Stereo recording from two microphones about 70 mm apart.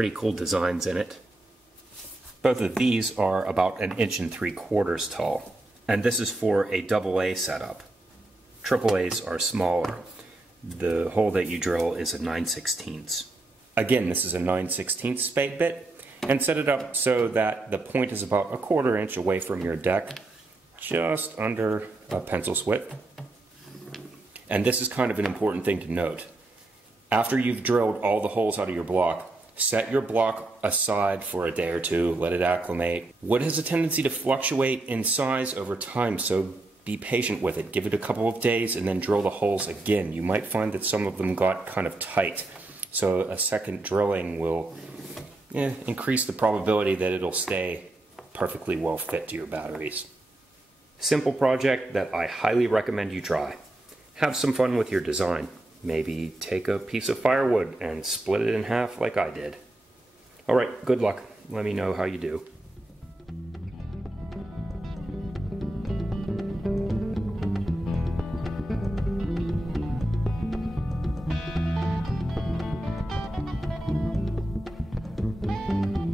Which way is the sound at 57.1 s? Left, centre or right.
Centre.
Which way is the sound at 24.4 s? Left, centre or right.
Right.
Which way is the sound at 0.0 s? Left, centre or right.
Centre.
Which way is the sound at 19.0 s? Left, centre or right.
Right.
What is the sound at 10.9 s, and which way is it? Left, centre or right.
Speech, centre.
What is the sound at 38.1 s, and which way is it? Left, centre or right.
Speech, right.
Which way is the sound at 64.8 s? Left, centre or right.
Centre.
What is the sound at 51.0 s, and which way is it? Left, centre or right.
Speech, centre.